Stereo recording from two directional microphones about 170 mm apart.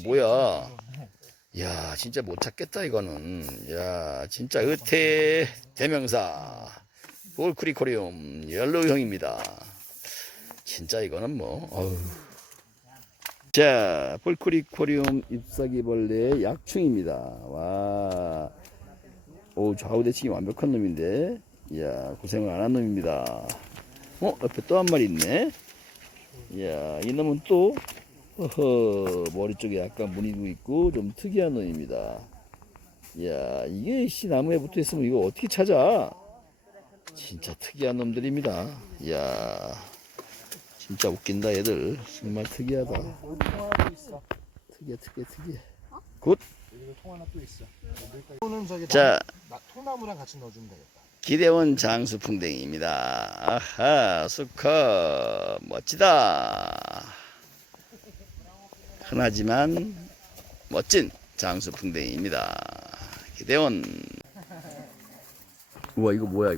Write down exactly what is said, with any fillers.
뭐야? 야, 진짜 못 찾겠다 이거는. 야, 진짜 의태 대명사 볼크리코리움 옐로우형입니다. 진짜 이거는 뭐. 어휴. 자, 볼크리코리움 잎사귀벌레 약충입니다. 와, 오, 좌우 대칭이 완벽한 놈인데, 이야, 고생을 안 한 놈입니다. 어, 옆에 또 한 마리 있네. 이야, 이 놈은 또 허허, 머리 쪽에 약간 무늬도 있고 좀 특이한 놈입니다. 이야, 이게 씨 나무에 붙어 있으면 이거 어떻게 찾아? 진짜 특이한 놈들입니다. 이야, 진짜 웃긴다 얘들. 정말 특이하다. 특이해 특이해 특이해. 굿. 자, 통나무랑 같이 넣어주면 되겠다. 기대원 장수풍뎅이입니다. 아하, 수컷 멋지다. 흔하지만 멋진 장수풍뎅이입니다. 기대원. 우와, 이거 뭐야?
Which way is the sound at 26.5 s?
25° left (ahead or behind).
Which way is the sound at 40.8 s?
15° left (ahead or behind).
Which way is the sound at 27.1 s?
35° left (ahead or behind).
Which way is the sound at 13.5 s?
5° left (ahead or behind).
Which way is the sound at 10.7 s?
5° left (ahead or behind).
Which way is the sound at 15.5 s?
20° left (ahead or behind).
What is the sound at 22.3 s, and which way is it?
Speech, 10° left (ahead or behind).